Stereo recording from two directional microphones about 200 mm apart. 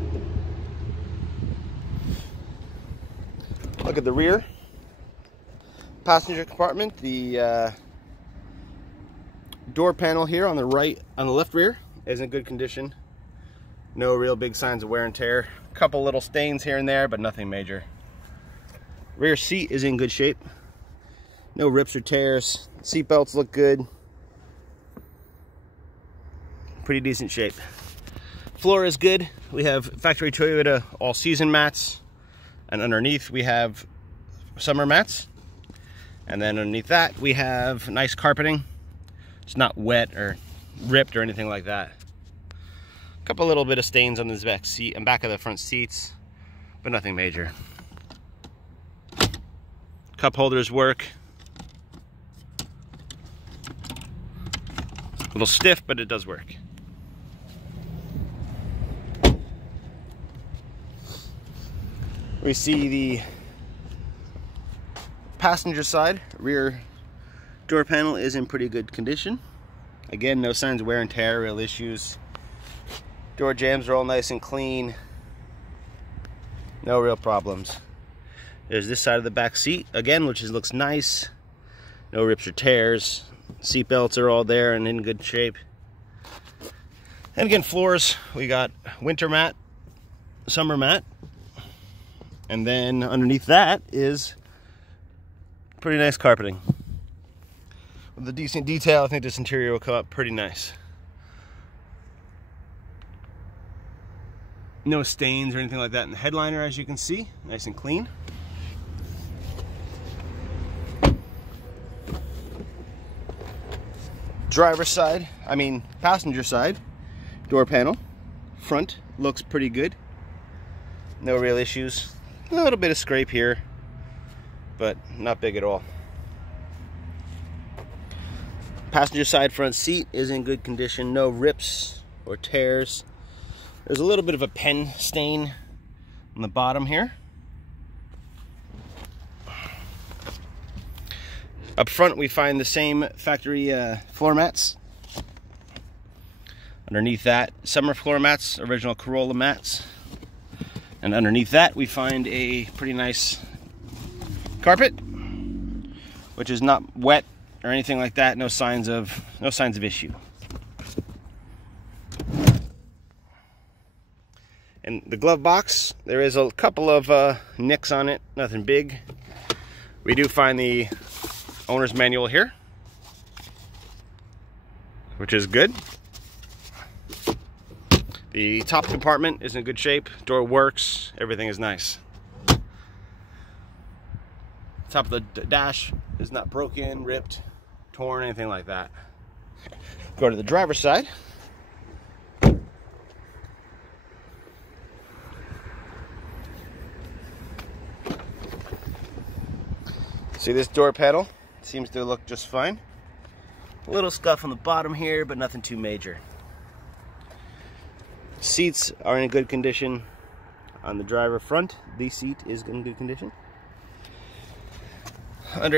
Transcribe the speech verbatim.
Look at the rear passenger compartment. The uh, door panel here on the right, on the left rear, is in good condition. No real big signs of wear and tear. A couple little stains here and there, but nothing major. Rear seat is in good shape. No rips or tears. Seat belts look good. Pretty decent shape. Floor is good. We have factory Toyota all-season mats, and underneath we have summer mats. And then underneath that we have nice carpeting. It's not wet or ripped or anything like that. A couple little bit of stains on this back seat and back of the front seats, but nothing major. Cup holders work. A little stiff, but it does work. We see the passenger side rear door panel is in pretty good condition. Again, no signs of wear and tear, real issues. Door jambs are all nice and clean. No real problems. There's this side of the back seat again, which is, looks nice. No rips or tears. Seat belts are all there and in good shape. And again, floors, we got winter mat, summer mat. And then underneath that is pretty nice carpeting. With a decent detail, I think this interior will come up pretty nice. No stains or anything like that in the headliner, as you can see. Nice and clean. Driver's side, I mean passenger side, door panel. Front looks pretty good. No real issues. A little bit of scrape here, but not big at all. Passenger side front seat is in good condition. No rips or tears. There's a little bit of a pen stain on the bottom here. Up front we find the same factory uh, floor mats. Underneath that, summer floor mats, original Corolla mats. And underneath that we find a pretty nice carpet, which is not wet or anything like that. No signs of no signs of issue. And the glove box, there is a couple of uh, nicks on it, nothing big. We do find the owner's manual here, which is good. The top compartment is in good shape. Door works. Everything is nice. Top of the dash is not broken, ripped, torn, anything like that. Go to the driver's side. See this door panel? Seems to look just fine. A little scuff on the bottom here, but nothing too major. Seats are in good condition. On the driver front, the seat is in good condition. Under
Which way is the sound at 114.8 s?
Centre (ahead or behind).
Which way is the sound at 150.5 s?
5° right (ahead or behind).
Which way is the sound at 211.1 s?
10° right (ahead or behind).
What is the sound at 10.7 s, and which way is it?
Speech, 25° left (ahead or behind).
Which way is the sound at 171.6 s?
5° left (ahead or behind).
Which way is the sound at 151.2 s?
Centre (ahead or behind).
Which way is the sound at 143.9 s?
20° right (ahead or behind).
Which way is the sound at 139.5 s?
10° right (ahead or behind).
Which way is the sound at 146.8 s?
5° right (ahead or behind).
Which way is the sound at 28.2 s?
10° left (ahead or behind).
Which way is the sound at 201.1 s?
5° left (ahead or behind).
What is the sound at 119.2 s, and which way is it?
Speech, 5° right (ahead or behind).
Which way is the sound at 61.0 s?
20° left (ahead or behind).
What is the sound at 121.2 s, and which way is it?
Speech, 5° left (ahead or behind).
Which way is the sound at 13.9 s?
15° left (ahead or behind).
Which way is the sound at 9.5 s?
10° left (ahead or behind).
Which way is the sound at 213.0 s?
20° right (ahead or behind).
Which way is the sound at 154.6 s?
5° right (ahead or behind).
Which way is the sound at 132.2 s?
25° left (ahead or behind).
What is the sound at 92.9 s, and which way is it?
Speech, 10° left (ahead or behind).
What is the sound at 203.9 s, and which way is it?
Speech, 10° left (ahead or behind).